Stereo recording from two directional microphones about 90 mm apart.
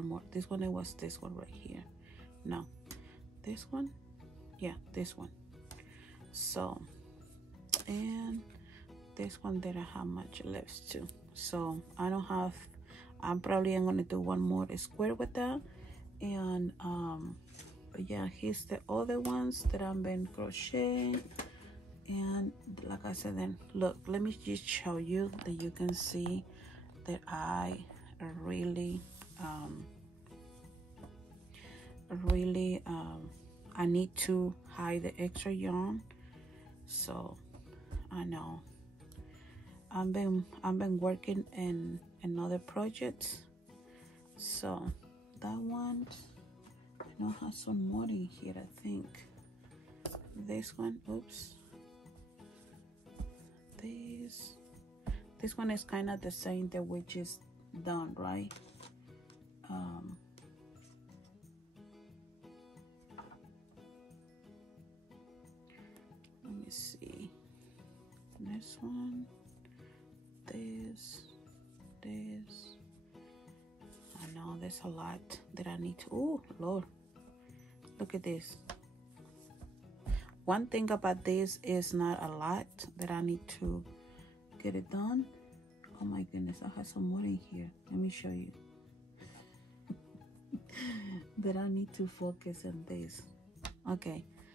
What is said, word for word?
more. This one, it was this one right here. No, this one, yeah, this one. So, and this one didn't have much left too. So I don't have, I'm probably I'm gonna do one more square with that. And um but yeah, here's the other ones that I've been crocheting. And like I said, then look, let me just show you that you can see that I really um really um I need to hide the extra yarn. So I know I've been I've been working in another project. So that one, I know has some more in here. I think this one, oops, this this one is kind of the same that we just done, right? Um let me see, this one, this, this. I know there's a lot that I need to, oh Lord, look at this. One thing about this is not a lot that I need to get it done. Oh my goodness, I have some more in here. Let me show you. That I need to focus on this. Okay,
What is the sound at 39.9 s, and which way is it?
A woman's voice, 5° left (ahead or behind).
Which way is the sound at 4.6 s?
25° right (ahead or behind).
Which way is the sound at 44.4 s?
15° right (ahead or behind).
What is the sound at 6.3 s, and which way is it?
Speech, 25° right (ahead or behind).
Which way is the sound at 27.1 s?
20° right (ahead or behind).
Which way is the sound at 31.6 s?
Centre (ahead or behind).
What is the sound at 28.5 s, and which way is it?
A woman's voice, 10° right (ahead or behind).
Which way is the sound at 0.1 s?
15° right (ahead or behind).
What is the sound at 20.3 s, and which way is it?
Speech, 50° left (ahead or behind).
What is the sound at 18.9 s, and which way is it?
Speech, centre (ahead or behind).